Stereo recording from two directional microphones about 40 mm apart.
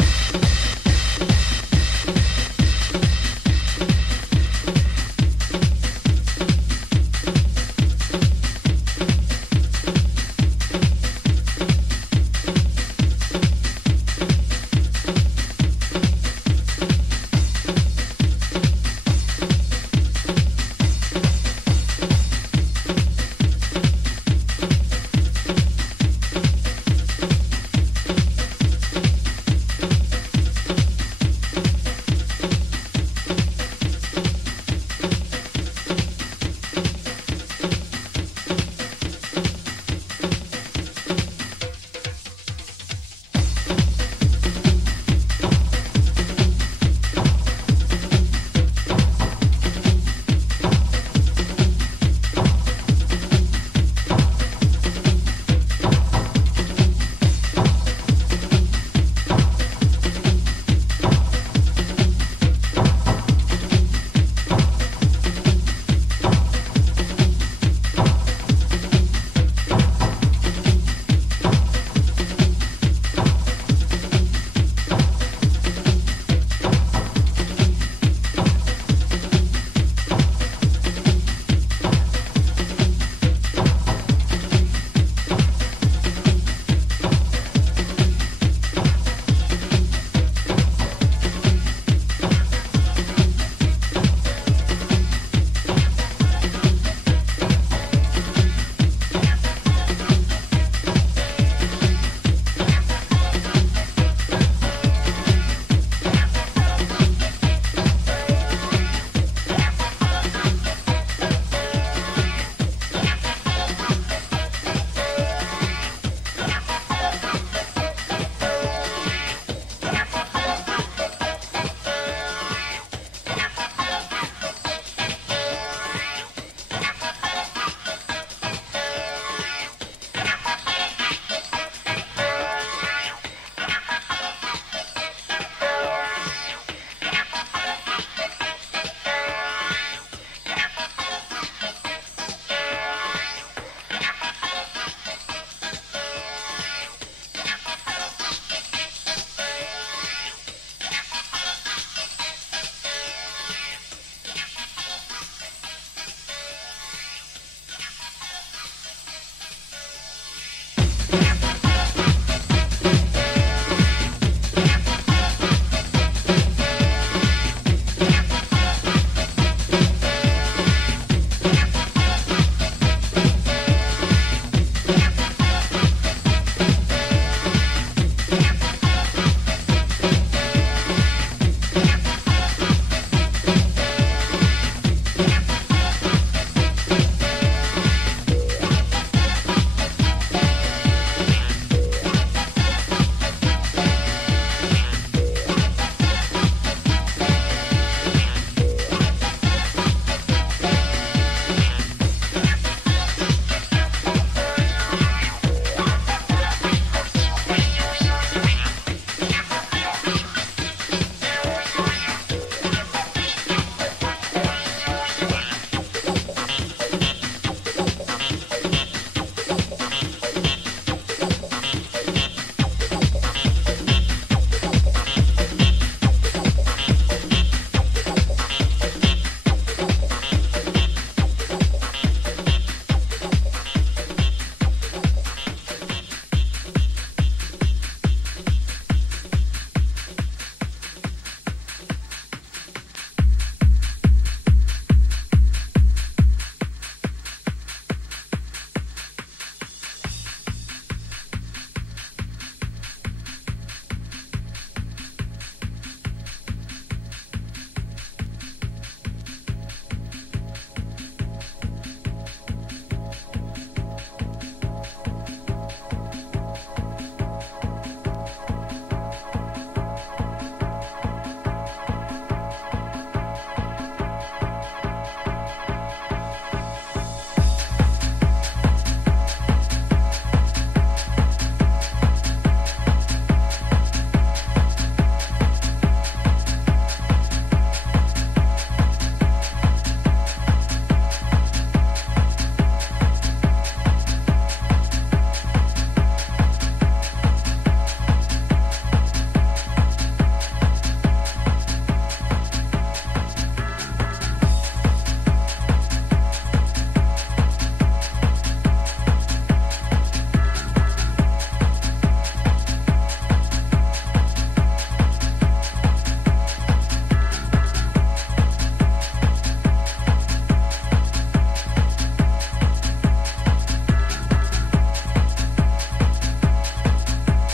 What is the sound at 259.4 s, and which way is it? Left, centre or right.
Music, right.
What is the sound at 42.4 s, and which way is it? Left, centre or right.
Music, right.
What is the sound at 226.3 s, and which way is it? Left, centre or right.
Music, right.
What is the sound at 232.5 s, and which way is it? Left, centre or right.
Music, centre.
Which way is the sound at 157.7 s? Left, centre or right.
Right.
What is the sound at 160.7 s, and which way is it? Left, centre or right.
Music, right.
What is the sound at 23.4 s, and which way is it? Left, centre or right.
Music, right.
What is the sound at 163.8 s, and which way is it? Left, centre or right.
Music, right.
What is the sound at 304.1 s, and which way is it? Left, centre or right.
Music, right.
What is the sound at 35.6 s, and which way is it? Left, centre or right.
Music, right.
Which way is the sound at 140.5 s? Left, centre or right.
Right.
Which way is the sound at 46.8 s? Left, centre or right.
Right.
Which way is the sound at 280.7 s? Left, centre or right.
Right.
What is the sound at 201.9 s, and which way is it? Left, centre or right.
Music, right.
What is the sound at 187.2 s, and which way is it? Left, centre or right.
Music, right.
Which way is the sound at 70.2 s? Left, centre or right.
Right.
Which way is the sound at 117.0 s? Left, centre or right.
Right.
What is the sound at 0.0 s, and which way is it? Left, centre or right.
Music, right.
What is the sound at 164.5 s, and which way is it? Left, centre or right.
Music, right.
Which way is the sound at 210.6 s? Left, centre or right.
Right.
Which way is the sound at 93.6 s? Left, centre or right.
Right.